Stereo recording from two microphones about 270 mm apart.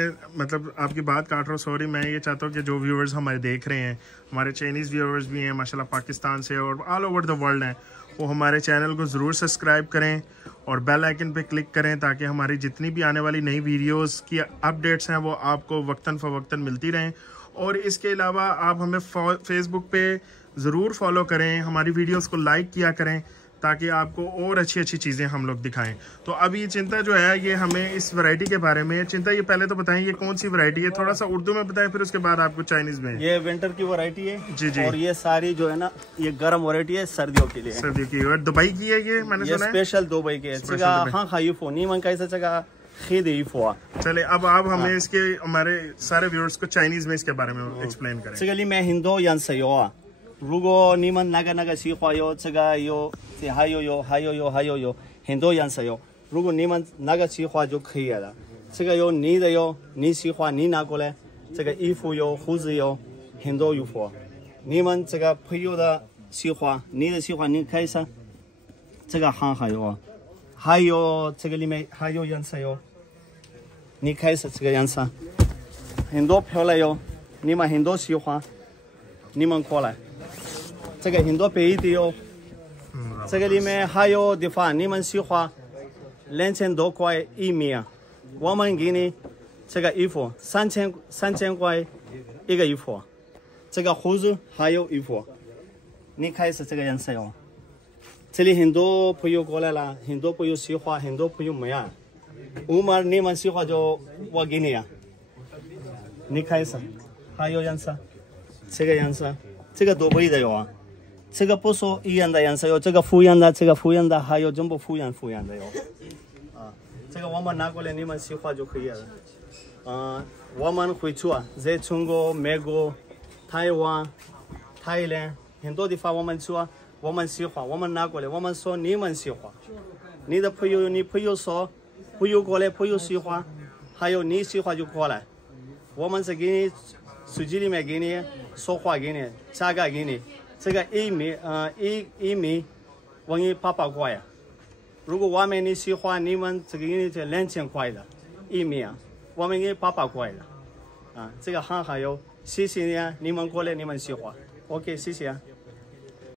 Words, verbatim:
मतलब आपकी बात काट रहा हूँ, सॉरी। मैं ये चाहता हूँ कि जो व्यूअर्स हमारे देख रहे हैं, हमारे चाइनीज़ व्यूअर्स भी हैं माशाल्लाह, पाकिस्तान से और ऑल ओवर द वर्ल्ड हैं, वो हमारे चैनल को ज़रूर सब्सक्राइब करें और बेल आइकन पे क्लिक करें ताकि हमारी जितनी भी आने वाली नई वीडियोस की अपडेट्स हैं वो आपको वक्तन फ़वक्तन मिलती रहें। और इसके अलावा आप हमें फेसबुक पे ज़रूर फॉलो करें, हमारी वीडियोस को लाइक किया करें ताकि आपको और अच्छी अच्छी चीज़ें हम लोग दिखाएं। तो अब ये चिंता जो है ये हमें इस वैरायटी के बारे में, चिंता ये पहले तो बताएं ये कौन सी वैरायटी है, थोड़ा सा उर्दू में बताएं, फिर उसके बाद आपको चाइनीज़ में। ये विंटर की वैरायटी है जी जी, और ये सारी जो है ना ये गर्म वैरायटी है सर्दियों के लिए, सर्दियों की। और दुबई की है ये, मैंने सुना है स्पेशल दुबई की है। हाँ खाई फोनी मन कैसा जगह चले। अब आप हमें हाँ। इसके हमारे सारे व्यूअर्स को चाइनीज़ में इसके बारे में एक्सप्लेन करें। चलिए मैं हिंदू यान सयो Rugo niman naga naga si yo tsaga yo ti hayo yo hayo yo hayo yo hindo yan sayo rugo niman naga si hua jo khiya la tsaga yo ni de yo ni si hua ni na ko le tsaga ifu yo huzi yo hindo yu fu niman tsaga pyo da si hua ni de si hua ni kai sa tsaga han hayo hayo tsaga li me hayo yan sayo ni kai sa tsaga yan sa hindo pyo la yo ni ma hindo si hua ni man ko la 这个很多便宜的哟，这个里面还有的话，你们喜欢两千多块一米啊，我们给你这个衣服三千三千块一个衣服，这个胡子还有衣服，你开始这个颜色哦。这里很多朋友过来了，很多朋友喜欢，很多朋友没啊。我们你们喜欢就我给你啊，你开始，还有颜色，这个颜色，这个多贵的哟啊。 这个不说一样的颜色有这个复原的，这个复原的，还有全部复原复原的哟。啊，这个我们拿过来你们喜欢就可以了。啊，我们会出啊，在中国、美国、台湾、泰兰很多地方我们出啊，我们喜欢，我们拿过来，我们说你们喜欢，你的朋友，你朋友说，朋友过来，朋友喜欢，还有你喜欢就过来，我们是给你手机里面给你说话给你，价格给你。 这个一米，呃，一一米，我给八百块呀。如果外面你喜欢，你们这个给你这两千块的，一米啊，我们给八百块的，啊，这个行还有，谢谢你啊，你们过来你们喜欢 ，OK， 谢谢啊。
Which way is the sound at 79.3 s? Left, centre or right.
Centre.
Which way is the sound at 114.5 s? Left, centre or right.
Left.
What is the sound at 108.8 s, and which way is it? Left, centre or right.
Speech, left.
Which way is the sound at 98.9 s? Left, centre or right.
Centre.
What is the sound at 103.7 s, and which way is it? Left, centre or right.
Speech, left.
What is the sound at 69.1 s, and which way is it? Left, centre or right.
A man's voice, left.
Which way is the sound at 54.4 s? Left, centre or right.
Centre.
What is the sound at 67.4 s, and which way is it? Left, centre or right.
A man's voice, left.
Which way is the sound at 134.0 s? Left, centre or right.
Centre.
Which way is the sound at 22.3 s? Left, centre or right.
Centre.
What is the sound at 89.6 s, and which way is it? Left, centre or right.
Speech, centre.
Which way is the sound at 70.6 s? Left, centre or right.
Centre.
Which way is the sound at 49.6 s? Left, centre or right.
Left.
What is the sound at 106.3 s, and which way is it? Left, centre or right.
Speech, centre.